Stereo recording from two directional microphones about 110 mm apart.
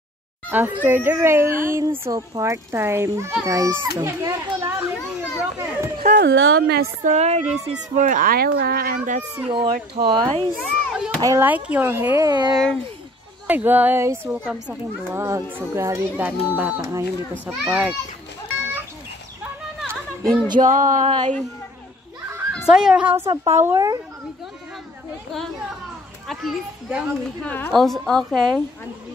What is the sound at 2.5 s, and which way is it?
Speech, 20° right (ahead or behind).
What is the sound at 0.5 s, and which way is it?
A child's voice, 15° right (ahead or behind).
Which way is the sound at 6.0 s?
90° right.